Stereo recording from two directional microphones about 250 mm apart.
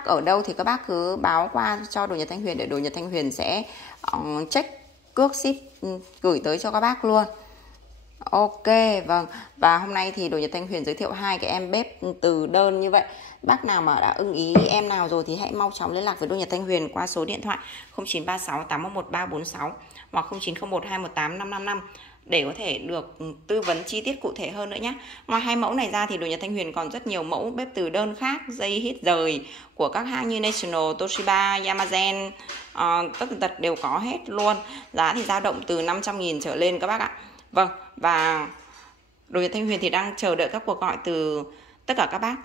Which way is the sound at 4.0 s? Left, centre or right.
Centre.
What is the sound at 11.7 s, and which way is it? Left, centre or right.
Speech, left.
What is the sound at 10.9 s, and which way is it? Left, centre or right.
Speech, centre.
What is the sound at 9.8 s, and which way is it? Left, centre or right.
Speech, left.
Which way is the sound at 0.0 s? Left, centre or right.
Centre.